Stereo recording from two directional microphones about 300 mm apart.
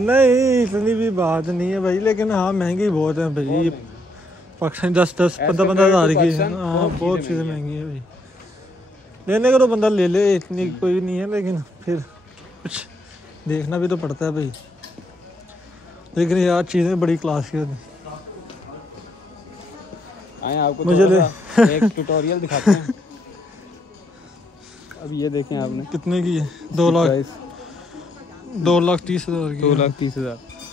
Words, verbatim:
नहीं इतनी भी बात नहीं है भाई, लेकिन हाँ महंगी बहुत है भाई। पाकिस्तानी दस दस पंद्रह पंद्रह हज़ार की, हाँ बहुत चीज़ें महंगी है भाई। लेने का तो बंदा ले ले, इतनी कोई नहीं है, लेकिन फिर कुछ देखना भी तो पड़ता है भाई। लेकिन यार चीज़ें बड़ी क्लास की होती हैं। आपको मुझे एक ट्यूटोरियल दिखाते हैं। अब ये देखें आपने कितने की है? दो लाख दो लाख तीस हज़ार की। दो लाख तीस हज़ार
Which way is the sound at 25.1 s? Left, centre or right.
Centre.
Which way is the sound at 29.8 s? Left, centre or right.
Centre.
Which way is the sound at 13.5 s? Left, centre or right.
Centre.